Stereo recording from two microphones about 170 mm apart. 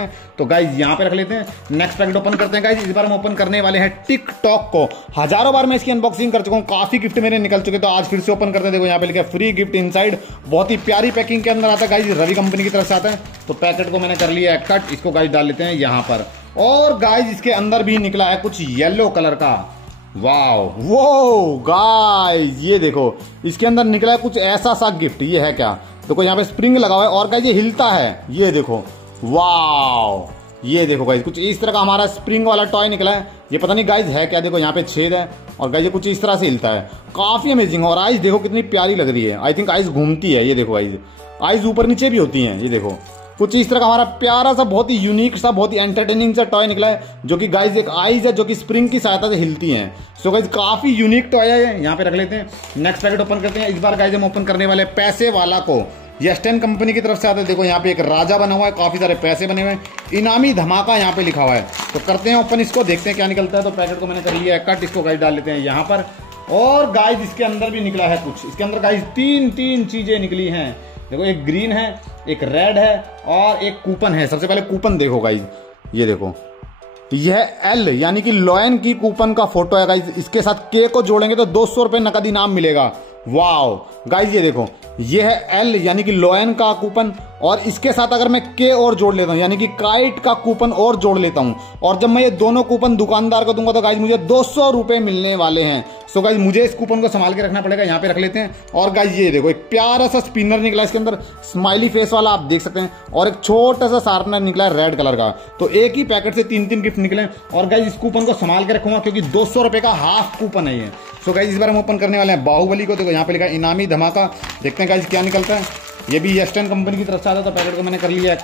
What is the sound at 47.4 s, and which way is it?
Speech, 30° left (ahead or behind).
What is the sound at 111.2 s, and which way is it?
Speech, 70° left (ahead or behind).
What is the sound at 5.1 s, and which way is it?
A man's voice, 40° left (ahead or behind).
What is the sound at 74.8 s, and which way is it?
Speech, 40° left (ahead or behind).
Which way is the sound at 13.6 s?
75° left (ahead or behind).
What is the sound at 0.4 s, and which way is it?
Speech, 90° left.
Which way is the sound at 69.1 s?
90° left.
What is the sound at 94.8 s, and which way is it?
Speech, 30° left (ahead or behind).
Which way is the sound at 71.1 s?
85° left.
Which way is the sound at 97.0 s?
90° left.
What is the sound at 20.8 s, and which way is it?
Speech, 45° left (ahead or behind).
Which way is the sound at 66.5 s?
65° left (ahead or behind).